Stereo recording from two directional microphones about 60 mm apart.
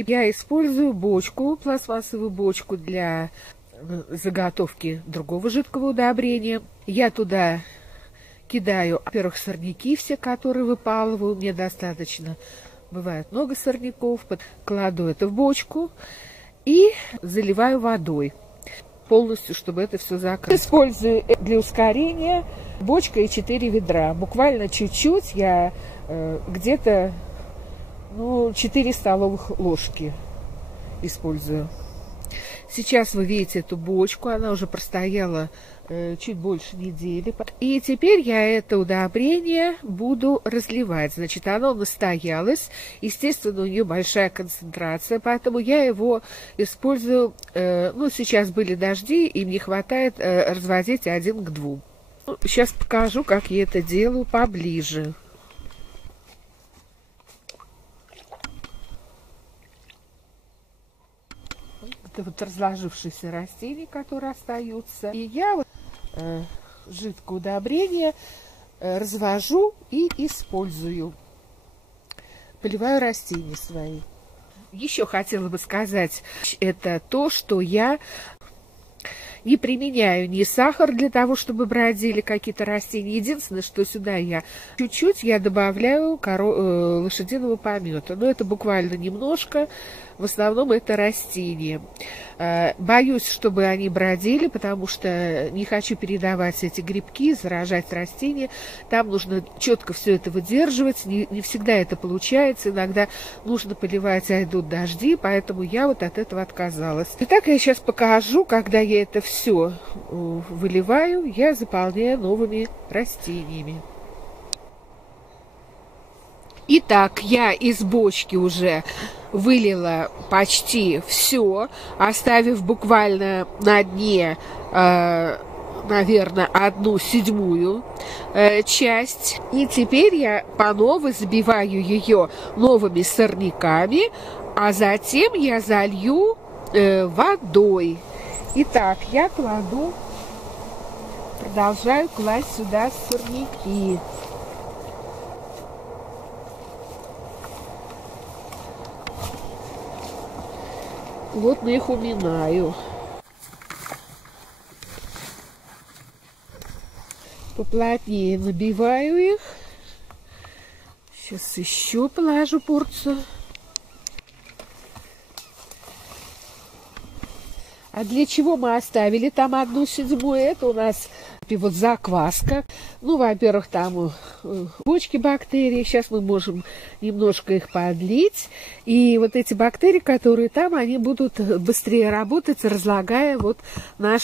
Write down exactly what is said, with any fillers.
Я использую бочку, пластмассовую бочку для заготовки другого жидкого удобрения. Я туда кидаю, во-первых, сорняки все, которые выпалываю. Мне достаточно, бывает много сорняков. Кладу это в бочку и заливаю водой полностью, чтобы это все закрыть. Использую для ускорения бочка и четыре ведра. Буквально чуть-чуть, я э, где-то ну, четыре столовых ложки использую. Сейчас вы видите эту бочку, она уже простояла э, чуть больше недели. И теперь я это удобрение буду разливать. Значит, оно настоялось. Естественно, у нее большая концентрация, поэтому я его использую. Э, ну, сейчас были дожди, и мне хватает э, разводить один к двум. Сейчас покажу, как я это делаю поближе. Это вот разложившиеся растения, которые остаются. И я вот э, жидкое удобрение э, развожу и использую. Поливаю растения свои. Еще хотела бы сказать, это то, что я не применяю ни сахар для того, чтобы бродили какие-то растения. Единственное, что сюда я чуть-чуть я добавляю коро... э, лошадиного помета. Но это буквально немножко. В основном это растения. Э, боюсь, чтобы они бродили, потому что не хочу передавать эти грибки, заражать растения. Там нужно четко все это выдерживать. Не, не всегда это получается. Иногда нужно поливать, а идут дожди. Поэтому я вот от этого отказалась. Итак, я сейчас покажу, когда я это все выливаю, я заполняю новыми растениями. Итак, я из бочки уже вылила почти все, оставив буквально на дне, э, наверное, одну седьмую э, часть. И теперь я по новой забиваю ее новыми сорняками, а затем я залью э, водой. Итак, я кладу, продолжаю класть сюда сорняки. Вот их уминаю. Поплотнее набиваю их. Сейчас еще положу порцию. А для чего мы оставили там одну седьмую? Это у нас вот закваска. Ну, во-первых, там бочки бактерий. Сейчас мы можем немножко их подлить. И вот эти бактерии, которые там, они будут быстрее работать, разлагая вот наш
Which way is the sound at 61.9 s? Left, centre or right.
Left.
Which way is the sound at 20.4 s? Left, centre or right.
Left.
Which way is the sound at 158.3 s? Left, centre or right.
Centre.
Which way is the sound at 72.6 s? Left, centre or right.
Left.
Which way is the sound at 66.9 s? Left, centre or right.
Left.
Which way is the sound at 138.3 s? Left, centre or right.
Right.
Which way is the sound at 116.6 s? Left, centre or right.
Centre.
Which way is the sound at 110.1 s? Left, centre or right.
Left.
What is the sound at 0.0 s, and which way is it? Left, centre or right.
Speech, left.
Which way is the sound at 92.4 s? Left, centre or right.
Left.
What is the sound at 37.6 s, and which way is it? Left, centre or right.
A woman's voice, centre.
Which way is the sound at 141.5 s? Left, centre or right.
Right.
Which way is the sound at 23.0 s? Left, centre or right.
Left.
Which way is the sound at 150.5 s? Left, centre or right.
Centre.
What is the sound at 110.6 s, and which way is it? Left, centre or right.
Speech, left.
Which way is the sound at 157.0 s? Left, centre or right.
Centre.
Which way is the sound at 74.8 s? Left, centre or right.
Centre.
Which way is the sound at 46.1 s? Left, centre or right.
Left.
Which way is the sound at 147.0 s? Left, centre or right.
Left.